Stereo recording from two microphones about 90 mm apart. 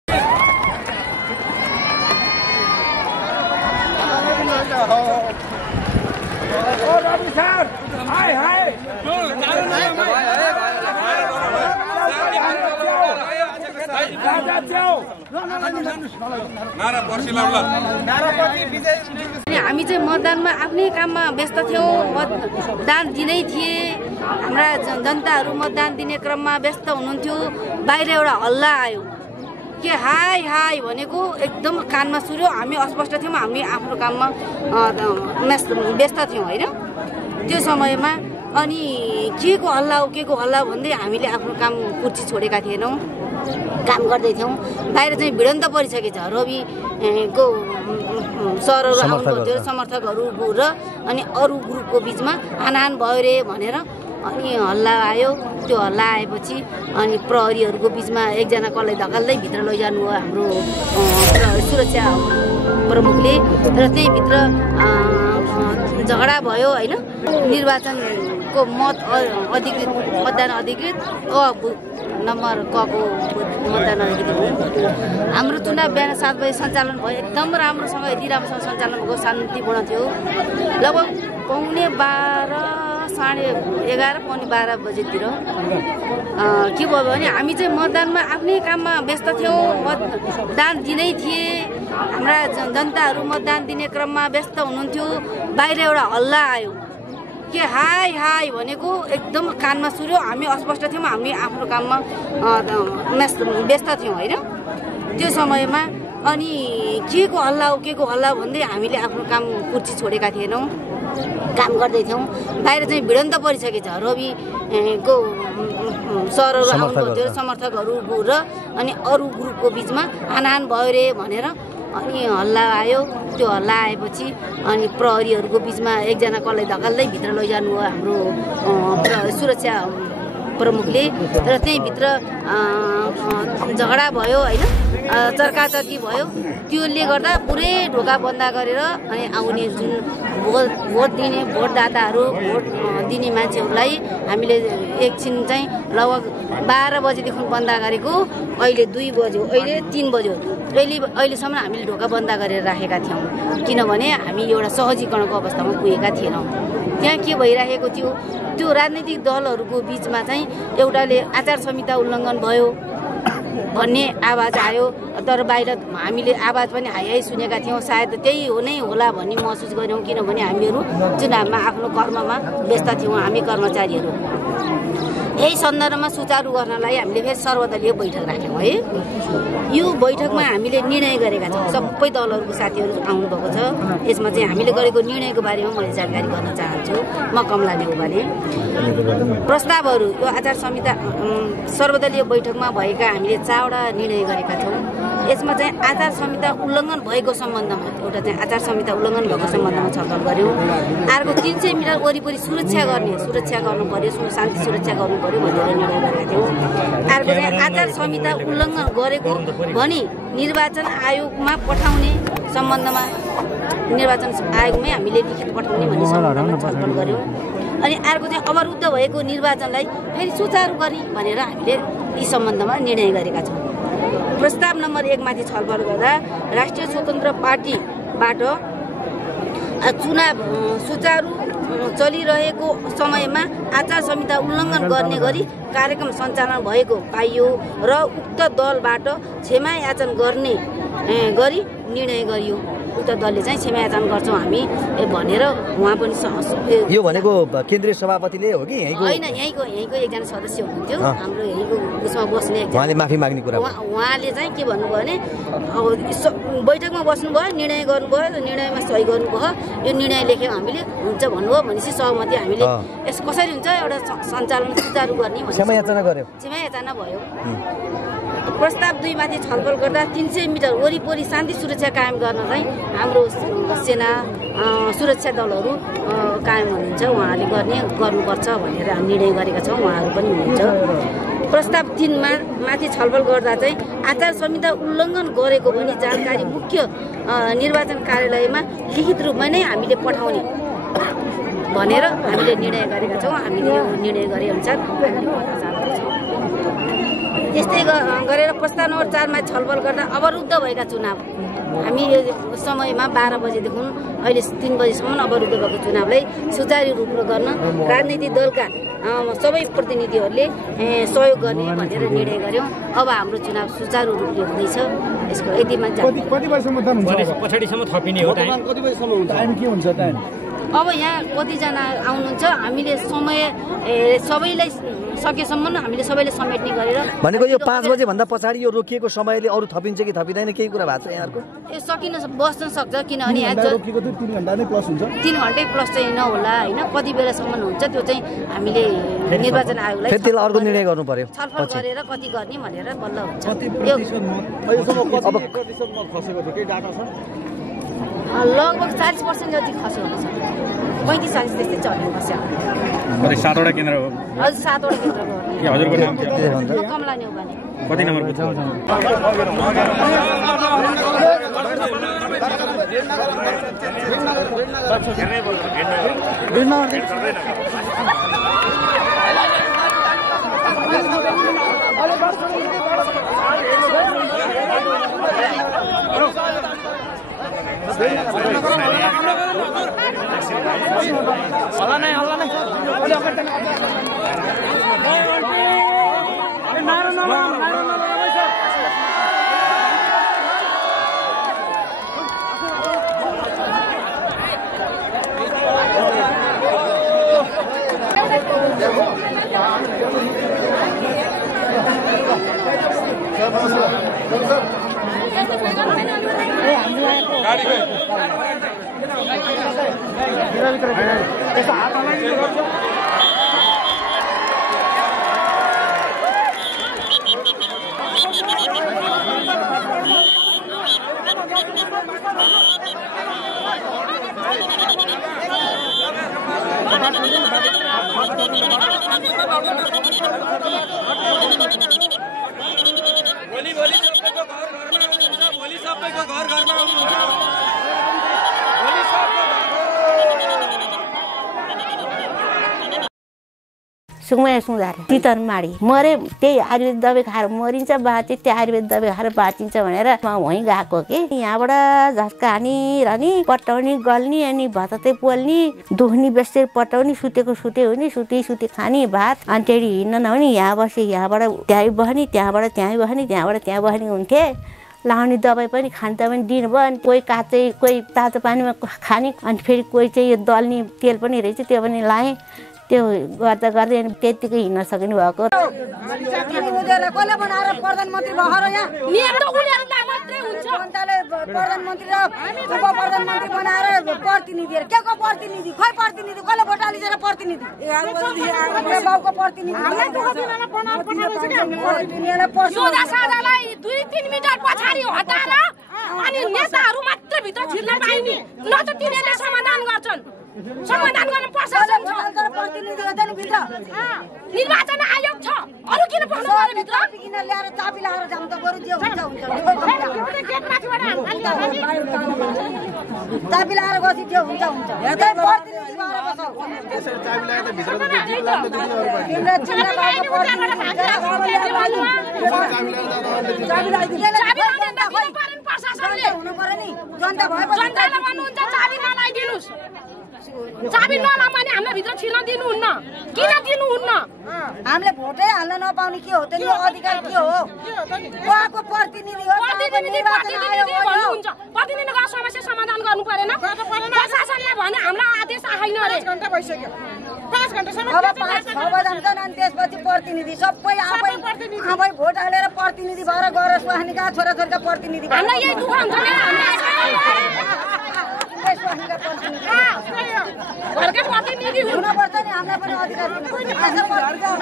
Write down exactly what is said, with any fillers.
हामी चाहिँ मतदानमा आफ्नै काममा व्यस्त थियौं, मतदान दिनै थिए। हाम्रा जनताहरू मतदान दिने क्रममा व्यस्त हुनुहुन्थ्यो। बाहिर एउटा हल्ला आयो के हाय हाय भनेको एकदम कानमा सुर्यो। हामी अस्पष्ट थियौं, हामी आफ्नो काममा व्यस्त थियौं हैन त्यो समयमा। अनि के को हल्ला हो के को हल्ला भन्दै हामीले आफ्नो काम कुर्सी छोडेका थिएनौं, काम गर्दै थियौं। बाहिर चाहिँ भिडन्त परिसकेछ। रवि को सरहरू आउनुहुन्थ्यो, समर्थकहरू र अनि अरू ग्रुपको बीचमा हानाहान भयो रे भनेर अनि हल्ला आयो। त्यो हल्ला आएपछि अनि प्रहरीहरूको बीचमा एकजना कसलाई धकाल्दै भित्र लैजानु हो हाम्रो सुरक्षा प्रमुखले र त्यही भित्र झगडा भयो हैन। निर्वाचनको मत अधिकृत मतदान अधिकृत क नम्बर क को मतदान अधिकृत हाम्रो चुनाव बिहान सात बजे सञ्चालन भयो। एकदम राम्रोसँग यति राम्रोसँग सञ्चालन भएको, शान्तिपूर्ण थियो। लगभग पौने बाह्र साढे एघार पौने बाह्र बजेतिर के भयो भने हामी चाहिँ मतदानमा आफ्नै काममा व्यस्त थियौं, मतदान दिनै थिए। हाम्रा जनताहरू मतदान दिने क्रममा व्यस्त हुनुहुन्थ्यो। बाहिर एउटा हल्ला आयो के हाय हाय भनेको एकदम कानमा सुर्यो। हामी अस्पष्ट थियौं, हामी आफ्नो काममा व्यस्त थियौं हैन त्यो समयमा। अनि के को हल्ला हो के को हल्ला भन्दै हामीले आफ्नो काम कुर्सी छोडेका थिएनौं, काम गर्दै थियौं। बाहिर चाहिँ भिडन्त परिसकेछ। रवि को सरहरू आउनुहुन्थ्यो, समर्थकहरू र अनि अरू ग्रुपको बीचमा हानाहान भयो रे भनेर अनि हल्ला आयो। त्यो हल्ला आएपछि अनि प्रहरीहरूको बीचमा एकजना कसलाई धकाल्दै भित्र लैजानु हो हाम्रो सुरक्षा प्रमुखले र त्यही भित्र झगडा भयो हैन, चर्काचर्की भयो। त्यसले गर्दा पुरै ढोका बन्द गरेर अनि आउने जुन भोट भोट दिने भोटदाताहरू भोट दिने मान्छेहरूलाई हामीले एकछिन चाहिँ लगभग बाह्र बजेदेखि बन्द गरेको अहिले दुई बज्यो, अहिले तीन बज्यो। अहिले अहिलेसम्म हामीले ढोका बन्द गरेर राखेका थियौँ किनभने हामी एउटा सहजीकरणको अवस्थामा पुगेका थिएनौँ। त्यहाँ के भइरहेको थियो त्यो राजनीतिक दलहरूको बीचमा चाहिँ एउटाले आचार संहिता उल्लङ्घन भयो भन्ने आवाज आयो। तर बाहिर हामीले आवाज पनि हाई हाई सुनेका थियौँ। सायद त्यही हो नै होला भन्ने महसुस गऱ्यौँ किनभने हामीहरू चुनावमा आफ्नो कर्ममा व्यस्त थियौँ, हामी कर्मचारीहरू। यही सन्दर्भमा सुचारू गर्नलाई हामीले फेरि सर्वदलीय बैठक राख्यौँ है। यो बैठकमा हामीले निर्णय गरेका छौँ। सबै दलहरूको साथीहरू आउनुभएको छ। यसमा चाहिँ हामीले गरेको निर्णयको बारेमा मैले जानकारी गर्न चाहन्छु। म कमला नेउपाले। प्रस्तावहरू यो आचार संहिता सर्वदलीय बैठकमा भएका हामीले चारवटा निर्णय गरेका छौँ। यसमा चाहिँ आचार संहिता उल्लङ्घन भएको सम्बन्धमा एउटा चाहिँ आचार संहिता उल्लङ्घन भएको सम्बन्धमा छलफल गऱ्यौँ। अर्को तीन सय मिटर वरिपरि सुरक्षा गर्ने सुरक्षा गर्नु पर्यो, शान्ति सुरक्षा गर्नु पर्यो भनेर निर्णय गरेका थियौँ। अर्को चाहिँ आचार संहिता उल्लङ्घन गरेको भनी निर्वाचन आयोगमा पठाउने सम्बन्धमा निर्वाचन आयोगमै हामीले लिखित पठाउने भन्ने सम्बन्धमा छलफल गऱ्यौँ। अनि अर्को चाहिँ अवरुद्ध भएको निर्वाचनलाई फेरि सुचारू गर्ने भनेर हामीले यी सम्बन्धमा निर्णय गरेका छौँ। प्रस्ताव नम्बर एकमाथि छलफल गर्दा राष्ट्रिय स्वतन्त्र पार्टीबाट चुनाव सुचारू चलिरहेको समयमा आचार संहिता उल्लङ्घन गर्ने गरी कार्यक्रम सञ्चालन भएको पाइयो र उक्त दलबाट क्षमा याचन गर्ने गरी निर्णय गरियो। उक्त दलले चाहिँ क्षमा याचन गर्छौँ हामी भनेर उहाँ पनि यो भनेको केन्द्रीय सभापतिले हो कि यहीँको होइन, यहीँको यहीँको एकजना सदस्य हुनुहुन्थ्यो हाम्रो यहीँको उसमा बस्ने उहाँले माफी माग्ने कुरा उहाँले चाहिँ के भन्नुभयो भने अब बैठकमा बस्नुभयो, निर्णय गर्नुभयो, निर्णयमा सही गर्नुभयो, यो निर्णय लेख्यौँ हामीले हुन्छ भन्नुभयो भनेपछि सहमति हामीले यस कसरी हुन्छ एउटा सञ्चालन सुचारू गर्ने क्षमा याचना गर्यो, क्षमा याचना भयो। प्रस्ताव दुईमाथि छलफल गर्दा तीन सय मिटर वरिपरि शान्ति सुरक्षा कायम गर्न चाहिँ हाम्रो सेना सुरक्षा दलहरू कायम हुनुहुन्छ, उहाँहरूले गर्ने गर्नुपर्छ भनेर निर्णय गरेका छौँ, उहाँहरू पनि हुनुहुन्छ। प्रस्ताव तीनमा माथि छलफल गर्दा चाहिँ आचार संहिता उल्लङ्घन गरेको पनि जानकारी मुख्य निर्वाचन कार्यालयमा लिखित रूपमा नै हामीले पठाउने भनेर हामीले निर्णय गरेका छौँ। हामीले यो निर्णय गरे अनुसार हामीले पठाएर छौँ। त्यस्तै गरेर प्रस्ताव नम्बर चारमा छलफल गर्दा अवरुद्ध भएका चुनाव हामी यो समयमा बाह्र बजेदेखि अहिले तीन बजेसम्म अवरुद्ध भएको चुनावलाई सुचारू रूपमा गर्न राजनीतिक दलका सबै प्रतिनिधिहरूले सहयोग गर्ने भनेर निर्णय गर्यौँ। अब हाम्रो चुनाव सुचारू रूपले हुँदैछ। यसको यतिमा कति बजेसम्म पछाडिसम्म थपिने हो? टाइम कति बजेसम्म हुन्छ? टाइम के हुन्छ टाइम? अब यहाँ कतिजना आउनुहुन्छ हामीले समय सबैलाई सकेसम्म हामीले सबैले समेट्ने गरेर भनेको यो पाँच बजे भन्दा पछाडि यो रोकिएको समयले अरू थपिन्छ कि थपिँदैन केही कुरा भएको छ यहाँहरुको? ए सकिन बस्न सक्छ किनभने यहाँ रोकिएको त तीन घण्टा नै प्लस हुन्छ। तीन घण्टै प्लस चाहिँ नहोला हैन, कति बेलासम्म हुन्छ त्यो चाहिँ हामीले निर्वाचन आयोगलाई फेरि त्यसलाई अर्को निर्णय गर्नु पर्यो, छलफल गरेर कति गर्ने भनेर बल्ल हुन्छ। यो अहिलेसम्म कति प्रतिशत मत खसेको थियो? के डाटा छ? लगभग चालीस पर्सेन्ट जति खस्यो होला सर, पैँतिस चालिस त्यस्तै चल्यो खस्यो। सातवटा केन्द्र हो? हजुर सातवटा केन्द्र हो। के हजुरको नाम के हो? कमला नेउपाने। कति number booth? Allah naik, Allah naik. Naran, naran, naran, naran. गाड़ी में ऐसा हाथ भोलि भोलि सबैको घर घरमा आउनुहुन्छ, भोलि सबैको घर घरमा आउनुहुन्छ, भोलि सबैको सुङमाया सुँधार चितन माडी मरे त्यही आयुर्वेद दबाई खाएर मरिन्छ बाँचे, त्यो आयुर्वेद दबाई खाएर बाँचिन्छ भनेर म वहीँ गएको कि यहाँबाट झस्का हानी रहने पटाउने गल्ने अनि भतते पोल्ने दुख्ने बेसी पटाउने सुतेको सुते हुने सुते सुते खाने भात अनि त्यही हिँड्न नहुने यहाँ बसे यहाँबाट त्यहीँ बस्ने त्यहाँबाट त्यहीँ बस्ने त्यहाँबाट त्यहाँ बस्ने हुन्थे। लाउने दबाई पनि खान्छ पनि दिनुभयो अनि कोही काँचै कोही तातो पानीमा खाने अनि फेरि कोही चाहिँ यो दल्ने तेल पनि रहेछ त्यो पनि लाएँ। त्यो गर्दा गर्दै त्यतिकै हिँड्न सक्ने भएको। कसले बनाएर प्रधानमन्त्री भएर यहाँ नियम त उनीहरुलाई मात्रै हुन्छ। जनताले प्रधानमन्त्री र उप प्रधानमन्त्री बनाएर प्रतिनिधिहरु के को प्रतिनिधि खै प्रतिनिधि कसले भोट हालिदिएर प्रतिनिधि हाम्रो गाउँको प्रतिनिधि हामीलाई दुःख दिनलाई बनाएर पठाएको छ। सोझा साझालाई दुई तीन मिटर पछाडी हटाएर अनि नेताहरु मात्र भित्र छिर्न पाइने न त तिनीहरुले समाधान गर्छन्। समाधान गर्न प्रशासन छ, प्रतिनिधि गर्दैन भित्र निर्वाचन आयोग छ, अरु किन पर्नु पर्यो भित्र? किन ल्याएर चाबी लाएर जाम त बरु जे हुन्छ हुन्छ एउटा गेट माथिबाट हाल्नु चाबी लाएर गसी जे हुन्छ हुन्छ यतै प्रतिनिधि भएर बसौ त्यसरी चाबी लाएर त भित्र जिप लाग्छ तिनीहरु पार्टी चिन्ह बाबु प्रतिनिधि चाबी लाइदिनु चाबी लाइदिनु त खोइ पर्न प्रशासनले हुनु पर्यो नि। जनता भएपछि जनताले भन्नुहुन्छ चाबी नलाइदिनुस्, चाबी नलामाने हामीलाई भित्र छिर्न दिनुहुन्न, किन दिनुहुन्न? हामीले भोटै हाल्न नपाउने के हो त? यो अधिकार के हो? उहाँको प्रतिनिधि हो, प्रतिनिधि भन्नुहुन्छ, प्रतिनिधिको समस्या समाधान गर्नु परेन? प्रशासनले भने हामीलाई आदेश आएन अरे घण्टा भइसक्यो पाँच घण्टासम्म अब पाँच छ बजाउँछन् अनि त्यसपछि प्रतिनिधि सबै आफै आफै भोट हालेर प्रतिनिधि भएर गएर स्वाहानीका छोराछोरीका प्रतिनिधि हामीलाई यही दुःख हुन्छ नि। घरकै प्रतिनिधि हुनुपर्छ नि, हामीलाई पनि अधिकार दिनु।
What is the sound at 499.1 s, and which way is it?
Speech, 20° left (ahead or behind).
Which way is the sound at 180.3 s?
15° left (ahead or behind).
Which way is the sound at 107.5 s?
15° left (ahead or behind).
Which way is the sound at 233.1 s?
10° left (ahead or behind).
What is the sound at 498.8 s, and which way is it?
A woman's voice, 5° left (ahead or behind).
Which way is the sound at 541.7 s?
15° right (ahead or behind).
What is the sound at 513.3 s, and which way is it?
A woman's voice, 20° left (ahead or behind).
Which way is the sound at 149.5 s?
15° left (ahead or behind).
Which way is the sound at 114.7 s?
15° left (ahead or behind).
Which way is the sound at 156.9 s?
15° left (ahead or behind).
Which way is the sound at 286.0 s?
20° left (ahead or behind).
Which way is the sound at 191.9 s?
15° left (ahead or behind).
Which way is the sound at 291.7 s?
15° left (ahead or behind).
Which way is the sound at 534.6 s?
20° left (ahead or behind).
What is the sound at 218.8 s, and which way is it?
A woman's voice, 10° left (ahead or behind).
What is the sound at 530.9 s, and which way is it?
Speech, 15° right (ahead or behind).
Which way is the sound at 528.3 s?
Centre (ahead or behind).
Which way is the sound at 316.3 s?
20° right (ahead or behind).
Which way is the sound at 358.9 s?
15° left (ahead or behind).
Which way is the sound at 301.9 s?
15° left (ahead or behind).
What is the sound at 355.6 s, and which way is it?
Speech, 30° left (ahead or behind).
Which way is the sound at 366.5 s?
20° right (ahead or behind).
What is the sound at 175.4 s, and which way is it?
A man's voice, 5° left (ahead or behind).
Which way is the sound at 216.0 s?
25° right (ahead or behind).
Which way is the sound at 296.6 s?
20° left (ahead or behind).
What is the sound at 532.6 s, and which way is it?
Speech, 15° left (ahead or behind).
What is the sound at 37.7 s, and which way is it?
Speech, 10° left (ahead or behind).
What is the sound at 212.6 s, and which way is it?
A woman's voice, 15° left (ahead or behind).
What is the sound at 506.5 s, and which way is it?
A woman's voice, 20° left (ahead or behind).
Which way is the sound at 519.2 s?
20° left (ahead or behind).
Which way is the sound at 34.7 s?
15° left (ahead or behind).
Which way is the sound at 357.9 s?
30° left (ahead or behind).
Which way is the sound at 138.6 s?
10° left (ahead or behind).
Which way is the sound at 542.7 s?
Centre (ahead or behind).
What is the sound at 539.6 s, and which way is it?
Speech, 10° right (ahead or behind).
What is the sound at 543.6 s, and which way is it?
Chatter, 10° left (ahead or behind).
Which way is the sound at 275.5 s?
20° left (ahead or behind).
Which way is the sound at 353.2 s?
25° left (ahead or behind).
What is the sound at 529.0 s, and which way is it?
Speech, 15° left (ahead or behind).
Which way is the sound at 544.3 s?
20° right (ahead or behind).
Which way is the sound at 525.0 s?
20° left (ahead or behind).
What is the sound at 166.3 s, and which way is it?
A man's voice, 5° left (ahead or behind).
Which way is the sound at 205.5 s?
20° left (ahead or behind).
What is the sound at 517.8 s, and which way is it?
A woman's voice, 20° left (ahead or behind).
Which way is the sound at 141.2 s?
15° left (ahead or behind).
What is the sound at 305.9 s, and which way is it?
A woman's voice, 15° left (ahead or behind).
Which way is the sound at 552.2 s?
20° left (ahead or behind).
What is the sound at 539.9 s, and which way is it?
A woman's voice, 15° left (ahead or behind).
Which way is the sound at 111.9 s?
15° left (ahead or behind).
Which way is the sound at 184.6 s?
15° left (ahead or behind).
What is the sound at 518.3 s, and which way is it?
Speech, 20° right (ahead or behind).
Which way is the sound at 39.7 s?
15° left (ahead or behind).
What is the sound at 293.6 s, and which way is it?
Speech, 20° right (ahead or behind).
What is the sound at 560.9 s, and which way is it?
Speech, 15° right (ahead or behind).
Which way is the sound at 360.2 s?
20° right (ahead or behind).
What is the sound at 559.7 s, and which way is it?
Speech, 15° left (ahead or behind).